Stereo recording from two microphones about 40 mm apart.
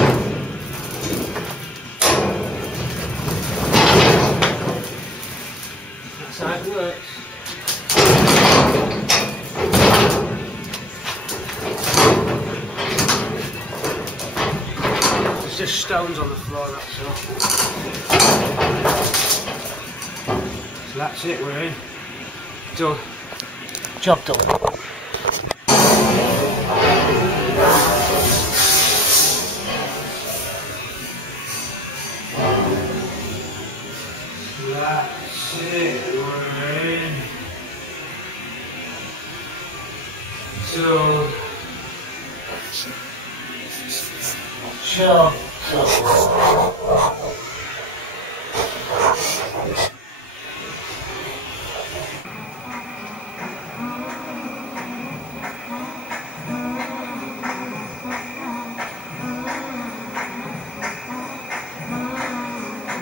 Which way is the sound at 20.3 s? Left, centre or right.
Left.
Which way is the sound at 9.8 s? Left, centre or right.
Centre.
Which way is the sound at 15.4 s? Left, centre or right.
Centre.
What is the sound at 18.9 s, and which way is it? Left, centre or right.
Dog, centre.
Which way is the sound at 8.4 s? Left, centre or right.
Centre.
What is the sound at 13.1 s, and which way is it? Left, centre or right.
Sliding door, left.